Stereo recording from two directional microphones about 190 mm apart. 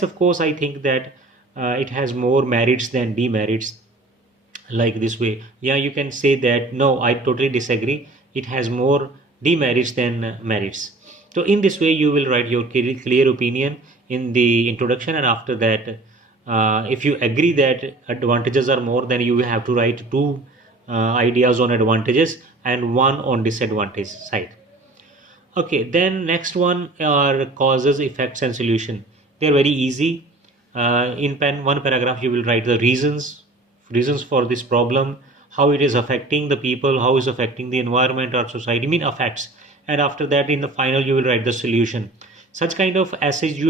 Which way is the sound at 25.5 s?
40° right (ahead or behind).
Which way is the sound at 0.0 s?
40° right (ahead or behind).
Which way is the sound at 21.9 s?
45° right (ahead or behind).